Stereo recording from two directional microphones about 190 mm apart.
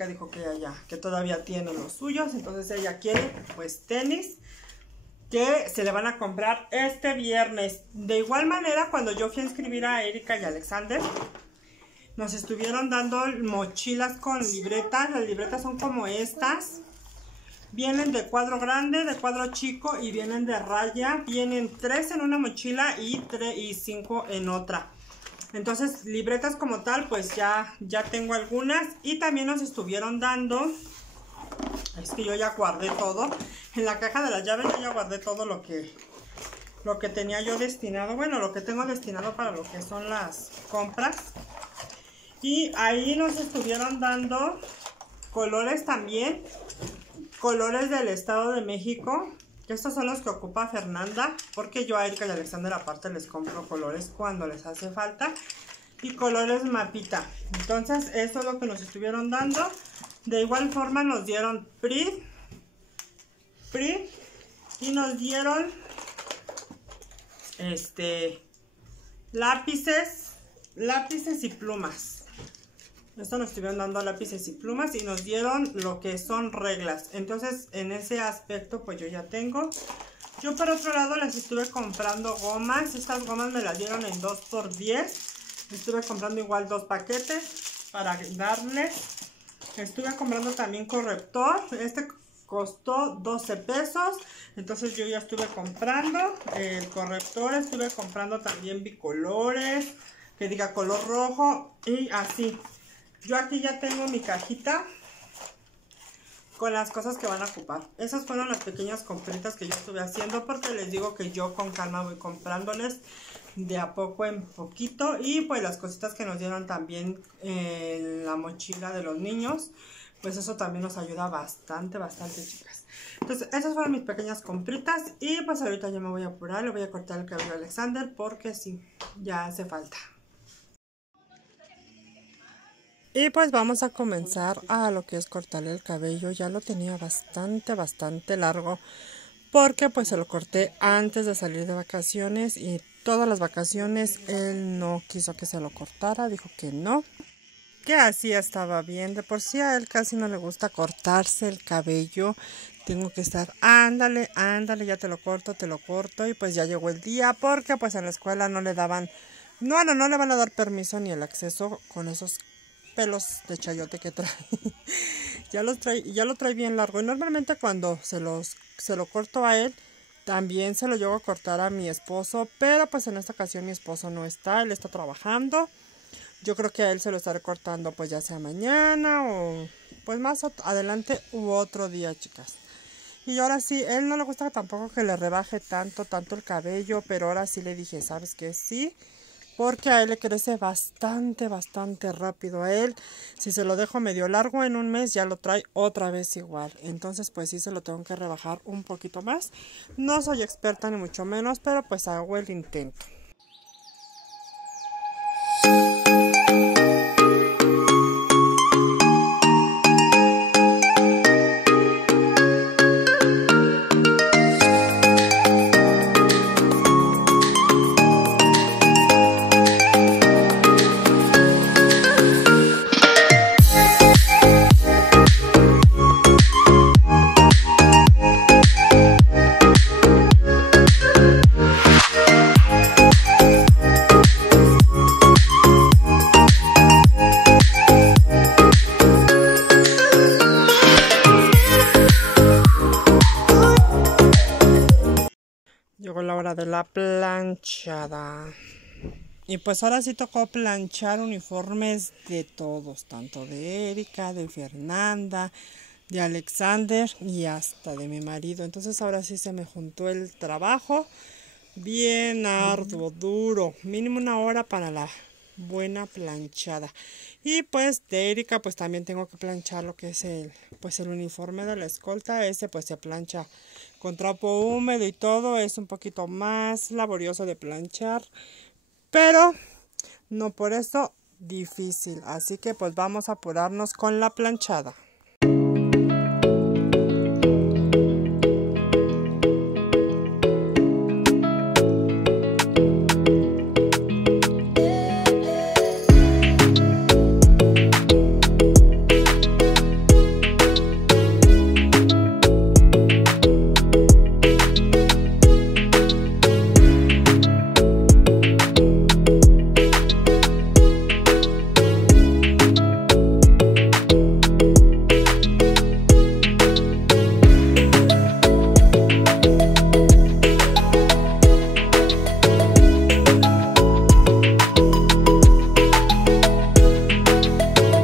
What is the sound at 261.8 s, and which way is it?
Speech, 45° right (ahead or behind).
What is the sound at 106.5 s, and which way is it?
Speech, centre (ahead or behind).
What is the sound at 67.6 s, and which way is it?
Speech, 5° right (ahead or behind).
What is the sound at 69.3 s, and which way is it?
Speech, centre (ahead or behind).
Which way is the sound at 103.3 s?
10° right (ahead or behind).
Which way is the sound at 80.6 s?
5° right (ahead or behind).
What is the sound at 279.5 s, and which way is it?
Speech, 15° right (ahead or behind).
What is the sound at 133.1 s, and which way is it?
A woman's voice, 20° right (ahead or behind).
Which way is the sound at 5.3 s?
Centre (ahead or behind).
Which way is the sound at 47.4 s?
Centre (ahead or behind).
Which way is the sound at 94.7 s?
5° right (ahead or behind).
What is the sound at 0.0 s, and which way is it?
Speech, centre (ahead or behind).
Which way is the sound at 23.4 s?
Centre (ahead or behind).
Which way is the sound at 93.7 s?
Centre (ahead or behind).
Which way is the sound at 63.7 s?
5° right (ahead or behind).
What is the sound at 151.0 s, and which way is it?
A woman's voice, 50° right (ahead or behind).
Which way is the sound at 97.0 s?
5° right (ahead or behind).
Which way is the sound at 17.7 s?
Centre (ahead or behind).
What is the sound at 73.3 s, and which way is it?
Speech, centre (ahead or behind).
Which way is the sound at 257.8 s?
35° right (ahead or behind).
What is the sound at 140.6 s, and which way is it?
A woman's voice, 30° right (ahead or behind).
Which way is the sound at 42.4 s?
Centre (ahead or behind).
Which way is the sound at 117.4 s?
Centre (ahead or behind).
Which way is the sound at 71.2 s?
Centre (ahead or behind).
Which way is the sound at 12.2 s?
Centre (ahead or behind).